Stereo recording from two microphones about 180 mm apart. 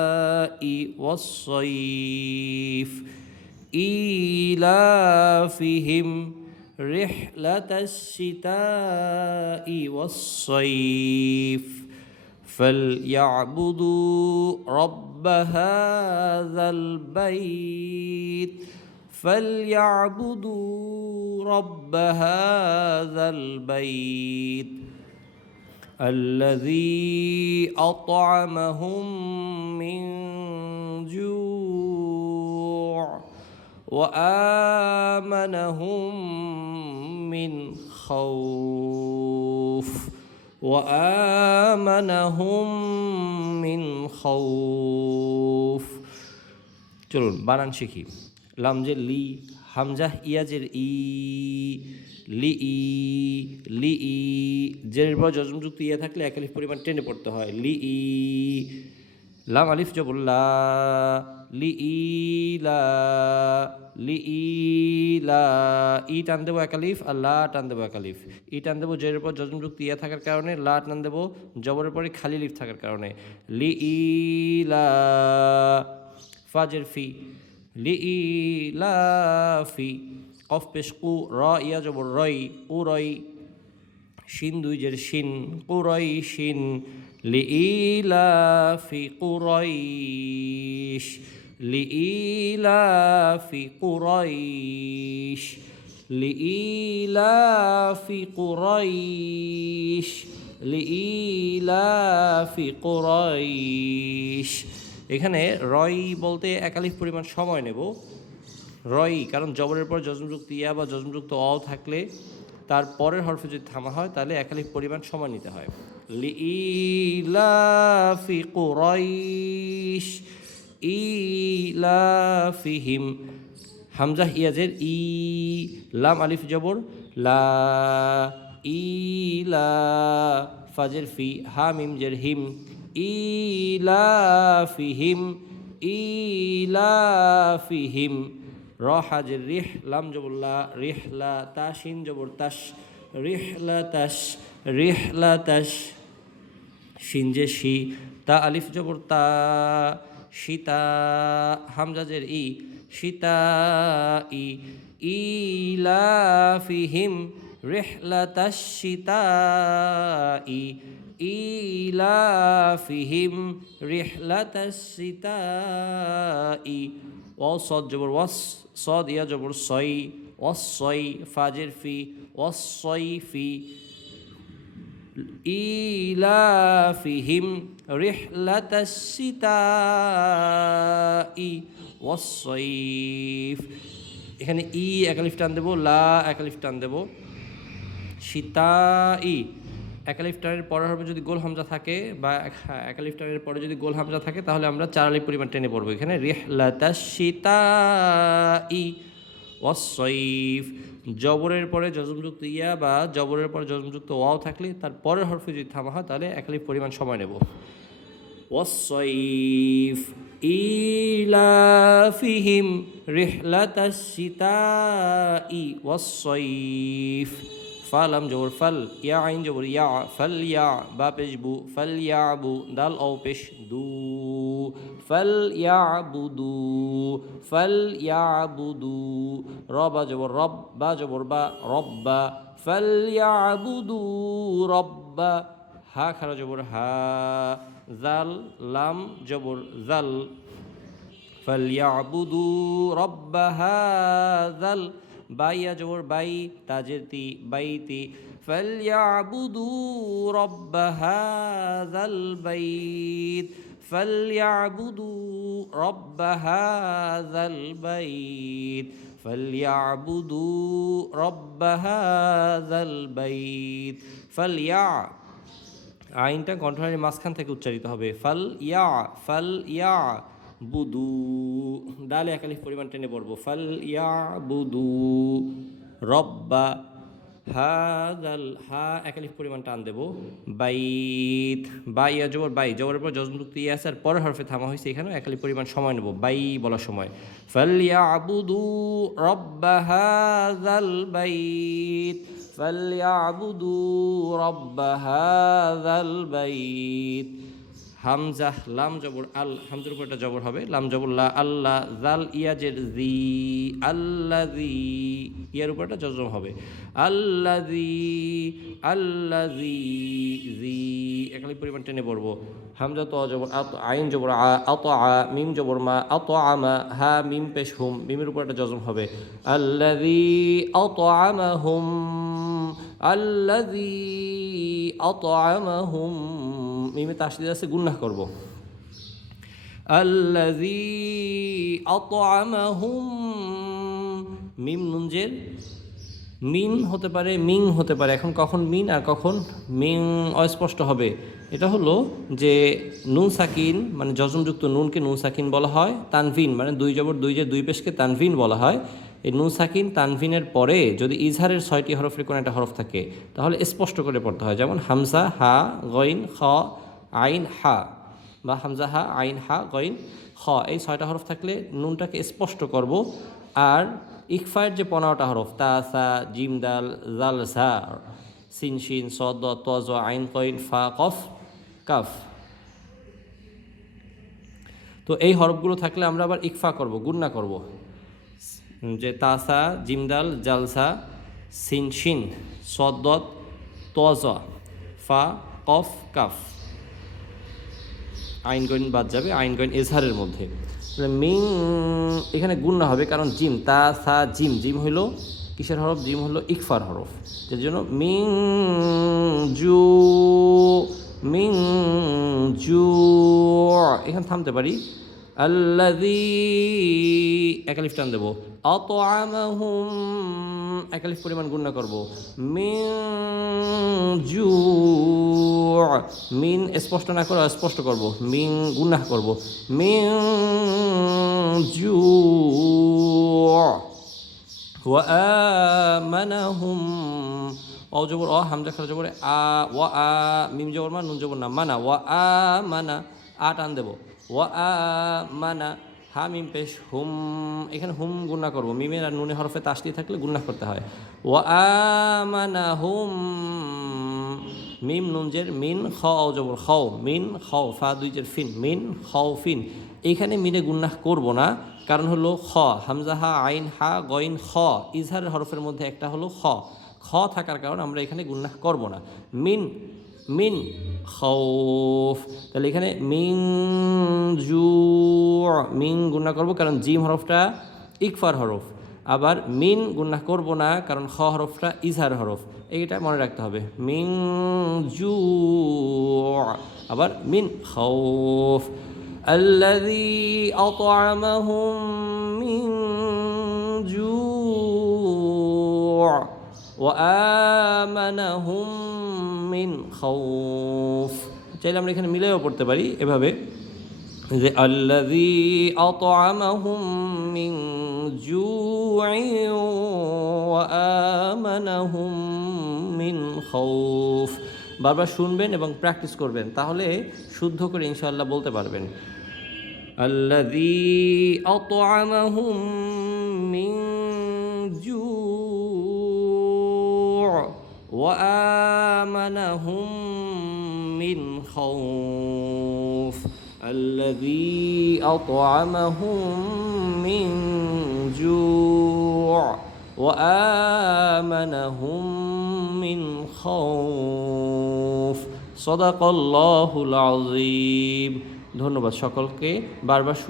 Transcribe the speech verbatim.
والصيف إيلافهم رحلة الشتاء والصيف فليعبدوا رب هذا البيت فليعبدوا رب هذا البيت الذي أطعمهم من جوع وآمنهم من خوف وآمنهم من خوف চলুন বানান শিখি লামজের লি হামজাহ ইয়াজের ই লি ই লি ই জেরের পর জজমযুক্ত ইয়া থাকলে এক আলিফ পরিমাণ টেনে পড়তে হয় লি ই লাম আলিফ জবর লা লি ই লা লি ই লা ই টান দেবো এক আলিফ আর লা টান দেবো এক আলিফ ই টান দেবো জেরের পর জজমযুক্ত ইয়া থাকার কারণে লা টান দেবো জবরের পরে খালি লিফ থাকার কারণে লি ই লা ফাজের ফি লি ই লা ফি কফ পেশ কু র ইয়া জবর রই উ রই শিন দুই জের শিন কুরই শিন লিইলাফি কুরাইশ লিইলাফি কুরাইশ লিইলাফি কুরাইশ লিইলাফি কুরাইশ। এখানে রই বলতে এক আলিফ পরিমাণ সময় নেব রই, কারণ জবরের পর জজমযুক্ত ইয়া বা জজমযুক্ত অ থাকলে তার পরের হরফে যদি থামা হয় তাহলে এক আলিফ পরিমাণ সময় নিতে হয়। লিইলাফি কুরাইশ ইলাফিহিম হামজা ইয়াজের ই লাম আলিফ জবর লা ইলা ফাজের ফি হা মিম জের হিম ইলাফিহিম ইলাফিহিম র হাজের রিহ লাম জবরলা রিহলা তাশিন জবর তাশ রিহলা তাশ রিহলা তাশ শিন যে শি তা আলিফ জবর তা সীতা হামজাজের ই সীতা ই ইলাফিহিম রিহলাতাশ শিতাই ইলাফিহিম রিহলাতাশ শিতাই ওয়াসাদ জবর ওয়াস সাদ ইয়া জবর সই ওয়াসই ফাজের ফি ওয়াসইফি ইলাফিহিম রিহলাতাশ শিতাই ওয়াসইফ। এখানে ই এক আলিফ টান দেবো, লা এক আলিফ টান দেবো, শিতাই এক আলিফ টানের পরের হবে যদি গোল হামজা থাকে বা এক আলিফ টানের পরে যদি গোল হামজা থাকে তাহলে আমরা চার আলিফ পরিমাণ টেনে পড়বো। এখানে রিহলাতাশ শিতাই ওয়াসইফ জবরের পরে জজমযুক্ত ইয়া বা জবরের পরে জজমযুক্ত ওয়াও থাকলে তার পরের হরফে যদি থামা হয় তাহলে এক আলিফ পরিমাণ সময় নেব। ওয়াসইফ ইলাফিহিম রিহলাতাশ শিতাই ওয়াসইফ ফালাম জবর ফাল ইয়া আইন জবর ইয়া ফাল ইয়া বা পেশ বু ফাল ইয়া বু দাল ও পেশ দু ফাল ইয়া বুদু ফাল ইয়া বুদু রবা জবর রব বা জবর বা রব্বা ফাল ইয়া বুদু রব্বা হা খারা জবর হা জাল লাম জবর জাল ফাল ইয়া বুদু রব্বা হাযাল বাইয়া জবর বাই তাজের তি বাইতি ফালইয়াবুদু রাব্ব হাযাল বাইত ফালইয়াবুদু রাব্ব হাযাল বাইত ফালইয়াবুদু রাব্ব হাযাল বাইত ফালইয়া আইনটা কণ্ঠনালীর মাঝখান থেকে উচ্চারিত হবে ফাল ইয়া ফাল ইয়া বুদু, দালে একালিফ পরিমাণ টেনে পড়বো। ফাল ইয়া বুদু রব্বা হাযাল, হা একালিফ পরিমাণ টান দেবো। বাইত, বা ইয়া জবর বাই, জবরের পর জজমযুক্ত ইয়া আছে আর পরের হরফে থামা হয়েছে, এখানেও একালিফ পরিমাণ সময় নেব বাই বলার সময়। ফাল ইয়া বুদু রব্বা হাযাল বাইত, ফাল ইয়া বুদু রব্বা হাযাল বাইত। হামজা লাম জবর আল, হামজার উপর একটা জবর হবে, লাম জবর লা, আল্লাহ, জাল ইয়াজের জি, আল্লাযী, ইয়ার উপর একটা জজম হবে, আল্লাযী, আল্লাযী, জি একালিফ পরিমাণ টেনে পড়বো। হামজা তো জবর আত, আইন জবর আ, আত আ, মিম জবর মা, আত আমা, হা মিম পেশ হুম, মিমের উপর একটা জজম হবে, আল্লাযী আতআমাহুম, আল্লাযী আতআমাহুম, মিমে তাসদীদ আছে গুন্নাহ করব, আল্লাযী আতআমাহুম, মিম নুন জের, মিন হতে পারে মিং হতে পারে, এখন কখন মিন আর কখন মিং অস্পষ্ট হবে। এটা হলো যে নুন সাকিন মানে জজমযুক্ত নুনকে নুন সাকিন বলা হয়, তানভিন মানে দুই জবর দুই যে দুই পেশকে তানভিন বলা হয়। এই নুন সাকিন তানভিনের পরে যদি ইজহারের ছয়টি হরফের কোনো একটা হরফ থাকে তাহলে স্পষ্ট করে পড়তে হয়, যেমন হামজা হা গইন খ আইন হা, বা হামজা হা আইন হা গইন খ, এই ছয়টা হরফ থাকলে নুনটাকে স্পষ্ট করব। আর ইকফায়ের যে পনেরোটা হরফ তা সা জিম দাল জাল সা সিন শিন সদ তজ আইন কইন ফা কফ কাফ, তো এই হরফগুলো থাকলে আমরা আবার ইকফা করব, গুন্না করব, যে তাসা জিমদাল জালসা সিন শিন সদ তজ ফা কফ কাফ, আইন গইন বাদ যাবে, আইন গইন এজহারের মধ্যে। মিং এখানে গুন্না হবে কারণ জিম তা সা জিম, জিম হইল কিসের হরফ, জিম হলো ইকফার হরফ, এর জন্য মিং জু, মিং জু এখানে থামতে পারি, আল্লাযী একালিফ টান দেবো, আতআমাহুম একালিফ পরিমাণ গুন্না করব, মিন জু, মিন স্পষ্ট না করে স্পষ্ট করব, মিন গুন্নাহ করব, মিন জু, ওয়া আমানাহুম, অ জবর অ হামজা খারা জবর আ, ওয়া আ মিম জবর মা নুন জবর না মানা, ওয়া আমানা আ টান দেব, ওয়া আমানা হা মিম পেশ হুম, এখানে হুম গুন্না করব, মিমের আর নুনে হরফে তাসদীদ থাকলে গুন্না করতে হয়, ওয়া আমানাহুম, মিম নুন জের মিন খ জবর খাও, মিন খাও ফা দুই জের ফিন, মিন খাও ফিন, এইখানে মিনে গুন্নাহ করব না, কারণ হলো খ, হামজা হা আইন হা গইন খ, ইজহারের হরফের মধ্যে একটা হলো খ, খ থাকার কারণে আমরা এখানে গুন্নাহ করব না। মিন মিন খাউফ, তাহলে এখানে মিন জু, মিন গুন্নাহ করব কারণ জিম হরফটা ইকফার হরফ, আবার মিন গুন্নাহ করব না কারণ খ হরফটা ইজহার হরফ, এইটা মনে রাখতে হবে, মিন জু, আবার মিন খাউফ, আল্লাযী আতআমাহুম মিন জু ওয়া আমানাহুম মিন খাউফ। চাইলে আমরা এখানে মিলেও পড়তে পারি এভাবে, যে আল্লাযী আতআমাহুম মিন জু'ইন ওয়া আমানাহুম মিন খাউফ। বারবার শুনবেন এবং প্র্যাকটিস করবেন, তাহলে শুদ্ধ করে ইনশাআল্লাহ বলতে পারবেন। আল্লাযী আতআমাহুম মিন জু' ওয়া আমানাহুম মিন খাউফ। আল্লাযী আতআমাহুম মিন জু' ওয়া আমানাহুম মিন খাউফ। সাদাকাল্লাহুল আযীম। ধন্যবাদ সকলকে। বারবার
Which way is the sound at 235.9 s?
35° left (ahead or behind).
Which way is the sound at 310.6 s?
45° left (ahead or behind).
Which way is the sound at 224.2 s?
35° left (ahead or behind).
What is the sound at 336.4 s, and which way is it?
A man's voice, 30° left (ahead or behind).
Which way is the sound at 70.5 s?
45° left (ahead or behind).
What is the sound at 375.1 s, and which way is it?
A man's voice, 30° left (ahead or behind).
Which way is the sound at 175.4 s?
45° left (ahead or behind).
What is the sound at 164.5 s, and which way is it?
A man's voice, 45° left (ahead or behind).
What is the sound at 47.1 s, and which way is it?
Mantra, 45° left (ahead or behind).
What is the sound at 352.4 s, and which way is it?
A man's voice, 30° left (ahead or behind).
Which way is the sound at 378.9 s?
35° left (ahead or behind).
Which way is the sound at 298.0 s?
45° left (ahead or behind).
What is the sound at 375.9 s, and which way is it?
Speech, 30° left (ahead or behind).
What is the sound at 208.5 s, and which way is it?
A man's voice, 45° left (ahead or behind).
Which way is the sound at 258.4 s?
40° left (ahead or behind).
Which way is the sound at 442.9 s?
15° left (ahead or behind).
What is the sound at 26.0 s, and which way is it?
Mantra, 45° left (ahead or behind).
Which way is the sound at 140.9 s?
45° left (ahead or behind).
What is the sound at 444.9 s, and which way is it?
Mantra, 25° left (ahead or behind).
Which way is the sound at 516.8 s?
50° left (ahead or behind).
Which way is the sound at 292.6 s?
20° left (ahead or behind).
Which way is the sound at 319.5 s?
30° left (ahead or behind).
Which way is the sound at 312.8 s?
35° left (ahead or behind).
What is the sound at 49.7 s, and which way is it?
Mantra, 40° left (ahead or behind).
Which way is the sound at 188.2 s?
50° left (ahead or behind).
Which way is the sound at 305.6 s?
45° left (ahead or behind).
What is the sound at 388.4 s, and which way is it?
Speech, 40° left (ahead or behind).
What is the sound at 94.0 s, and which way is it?
Mantra, 45° left (ahead or behind).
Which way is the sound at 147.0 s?
50° left (ahead or behind).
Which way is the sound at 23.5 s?
45° left (ahead or behind).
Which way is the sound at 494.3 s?
30° left (ahead or behind).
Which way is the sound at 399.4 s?
25° left (ahead or behind).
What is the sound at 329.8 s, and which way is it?
A man's voice, 45° left (ahead or behind).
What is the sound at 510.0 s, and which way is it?
Mantra, 45° left (ahead or behind).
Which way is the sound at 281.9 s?
45° left (ahead or behind).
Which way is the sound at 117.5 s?
45° left (ahead or behind).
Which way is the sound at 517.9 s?
50° left (ahead or behind).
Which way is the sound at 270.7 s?
45° left (ahead or behind).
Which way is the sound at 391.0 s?
20° left (ahead or behind).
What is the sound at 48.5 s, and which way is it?
A man's voice, 45° left (ahead or behind).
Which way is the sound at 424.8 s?
25° left (ahead or behind).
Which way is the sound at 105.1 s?
50° left (ahead or behind).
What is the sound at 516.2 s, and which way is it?
Mantra, 50° left (ahead or behind).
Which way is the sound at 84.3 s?
45° left (ahead or behind).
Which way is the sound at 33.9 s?
40° left (ahead or behind).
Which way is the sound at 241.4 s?
45° left (ahead or behind).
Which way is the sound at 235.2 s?
30° left (ahead or behind).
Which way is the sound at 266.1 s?
40° left (ahead or behind).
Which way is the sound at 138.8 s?
40° left (ahead or behind).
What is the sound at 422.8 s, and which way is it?
Music, 25° left (ahead or behind).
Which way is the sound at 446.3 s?
25° left (ahead or behind).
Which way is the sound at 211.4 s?
40° left (ahead or behind).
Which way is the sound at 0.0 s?
40° left (ahead or behind).